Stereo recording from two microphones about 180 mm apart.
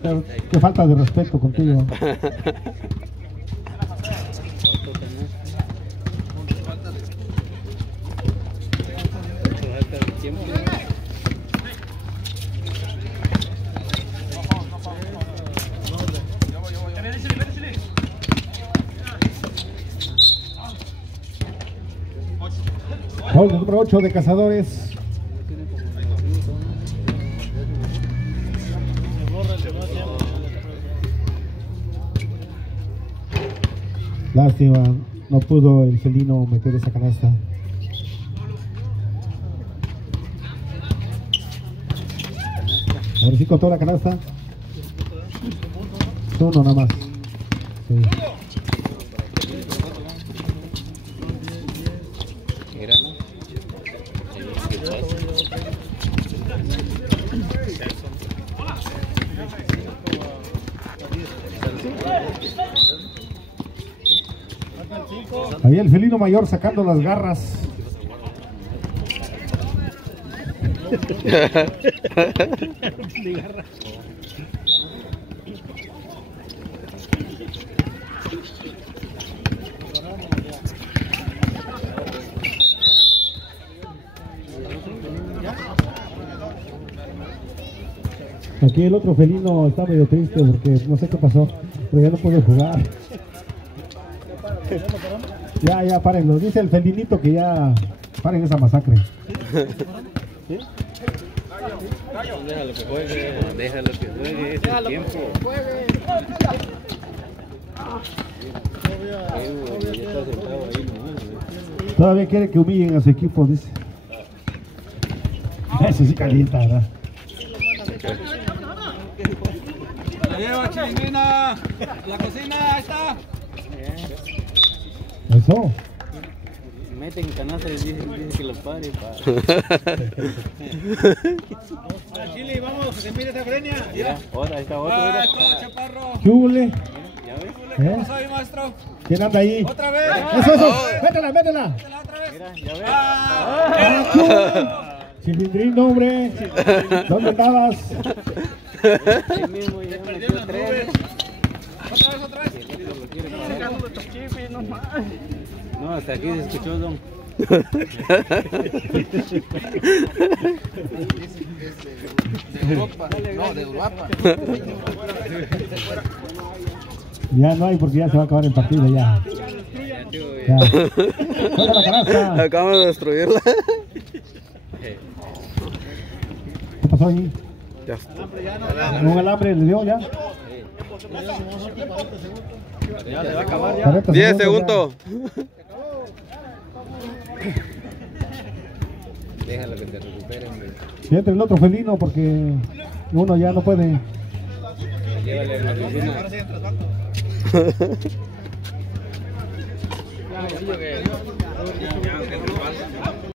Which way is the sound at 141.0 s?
55° right (ahead or behind).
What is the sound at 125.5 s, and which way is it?
Music, 30° right (ahead or behind).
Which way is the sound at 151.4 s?
15° right (ahead or behind).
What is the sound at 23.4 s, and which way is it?
A man's voice, 45° right (ahead or behind).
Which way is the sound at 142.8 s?
45° right (ahead or behind).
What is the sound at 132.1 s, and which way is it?
Speech, 60° right (ahead or behind).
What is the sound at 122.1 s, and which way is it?
Speech, 55° right (ahead or behind).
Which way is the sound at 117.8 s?
25° right (ahead or behind).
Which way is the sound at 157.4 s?
15° right (ahead or behind).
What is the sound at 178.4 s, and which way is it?
A man's voice, 50° right (ahead or behind).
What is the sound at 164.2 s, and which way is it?
Speech, 10° right (ahead or behind).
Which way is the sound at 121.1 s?
65° right (ahead or behind).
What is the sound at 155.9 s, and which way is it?
Speech, 20° right (ahead or behind).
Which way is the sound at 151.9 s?
50° right (ahead or behind).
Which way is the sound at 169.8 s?
55° right (ahead or behind).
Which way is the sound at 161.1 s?
5° left (ahead or behind).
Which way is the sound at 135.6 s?
50° right (ahead or behind).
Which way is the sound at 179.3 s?
25° left (ahead or behind).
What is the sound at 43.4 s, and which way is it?
A man's voice, 45° right (ahead or behind).